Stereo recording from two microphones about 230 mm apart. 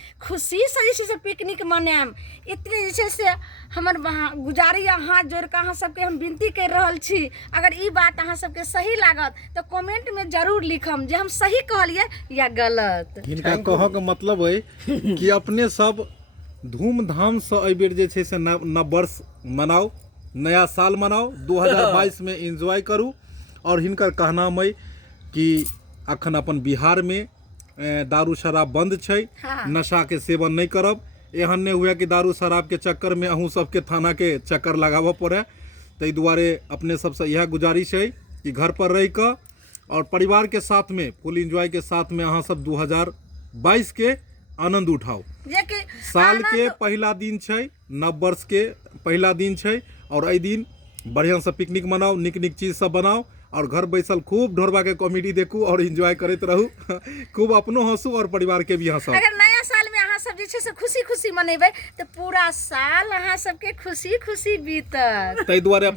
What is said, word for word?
खुशी से जैसे से पिकनिक मनाएम। इतने जैसे से हमर गुजारी हाथ जोड़ के अहाँ सबके हम विनती कर रहल छी। अगर ई बात अहाँ सबके सही लागत तो कमेंट में जरूर लिखम जे हम सही कहलिए या गलत। इनका कह के मतलब है कि अपने सब धूमधाम से एहि बेर जे छै से नव वर्ष मनाओ, नया साल मनाओ, दो हज़ार बाईस में एंजॉय करूँ। और हिनकर कहना है कि अखन अपन बिहार में दारू शराब बंद छै, हाँ। नशा के सेवन नहीं करब। एहन नहीं हुआ कि दारू शराब के चक्कर में अहूँ सबके थाना के चक्कर लगाबऽ पड़े। ताहि दुआरे अपने सबसे यह गुजारिश है कि घर पर रह कर और परिवार के साथ में फुल एंजॉय के साथ में अहाँ सब दो हज़ार बाईस के आनंद उठाओ। साल के पहला दिन छै, नव वर्ष के पहला दिन छै और एहि दिन बढ़िया से पिकनिक मनाओ, निक निक चीज सब बनाओ और घर बैसल खूब ढोरबा के कॉमेडी देखू और एंजॉय करते रहू। खूब अपनो हंसू और परिवार के भी हंसाओ। अगर नया साल में अहाँ सब जे छै से खुशी खुशी मनेबै तो पूरा साल अहाँ सबके खुशी खुशी बीतत। ताहि दुआरे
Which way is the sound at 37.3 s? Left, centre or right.
Right.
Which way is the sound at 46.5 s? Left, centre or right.
Centre.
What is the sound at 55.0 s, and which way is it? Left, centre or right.
Speech, centre.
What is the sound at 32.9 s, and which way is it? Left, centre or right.
Speech, right.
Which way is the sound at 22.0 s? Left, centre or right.
Centre.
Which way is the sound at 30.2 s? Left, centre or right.
Right.